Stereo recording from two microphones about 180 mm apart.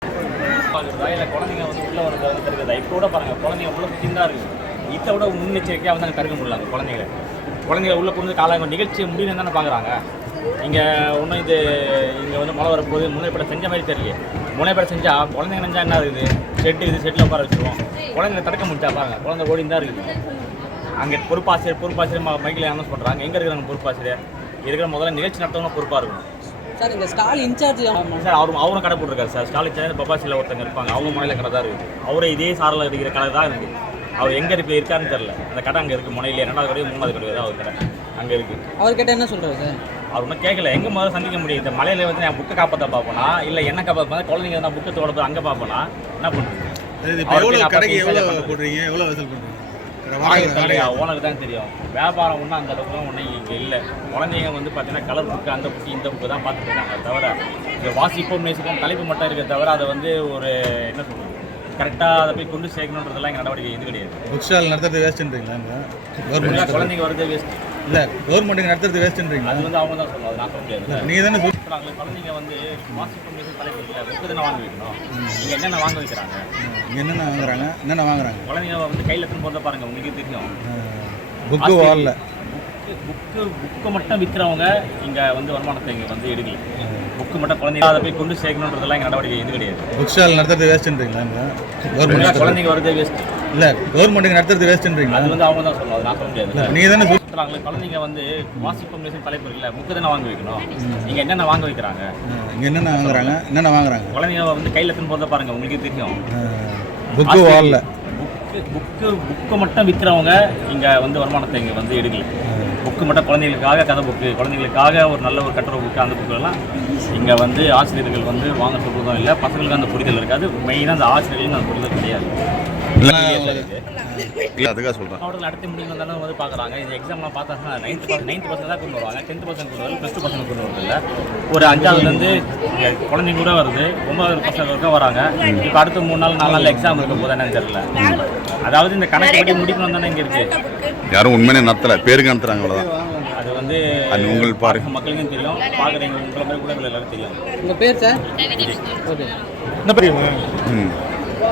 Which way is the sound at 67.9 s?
80° right.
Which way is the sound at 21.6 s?
Centre (ahead or behind).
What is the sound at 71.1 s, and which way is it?
Speech, 85° right.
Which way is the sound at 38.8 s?
65° left (ahead or behind).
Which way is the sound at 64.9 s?
85° right.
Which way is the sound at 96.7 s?
85° right.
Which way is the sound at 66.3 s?
85° right.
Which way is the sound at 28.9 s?
30° right (ahead or behind).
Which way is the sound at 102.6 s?
85° right.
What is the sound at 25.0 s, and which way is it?
A man's voice, 30° right (ahead or behind).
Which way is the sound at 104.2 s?
30° right (ahead or behind).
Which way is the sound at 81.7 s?
85° right.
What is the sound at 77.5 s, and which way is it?
Speech, 80° right.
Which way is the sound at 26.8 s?
60° left (ahead or behind).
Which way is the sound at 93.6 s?
75° right (ahead or behind).